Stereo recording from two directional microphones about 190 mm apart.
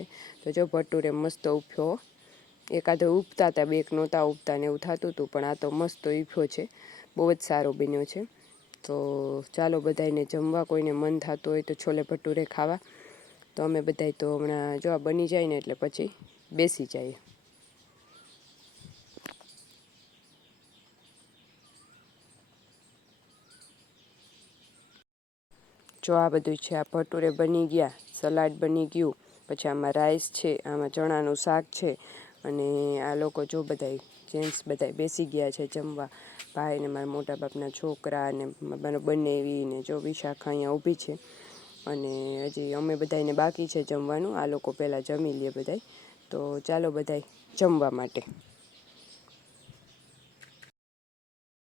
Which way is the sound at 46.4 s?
5° left (ahead or behind).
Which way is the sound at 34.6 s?
10° left (ahead or behind).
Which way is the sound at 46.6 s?
15° left (ahead or behind).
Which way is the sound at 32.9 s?
5° left (ahead or behind).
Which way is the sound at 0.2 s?
20° left (ahead or behind).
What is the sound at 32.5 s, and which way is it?
Speech, 20° right (ahead or behind).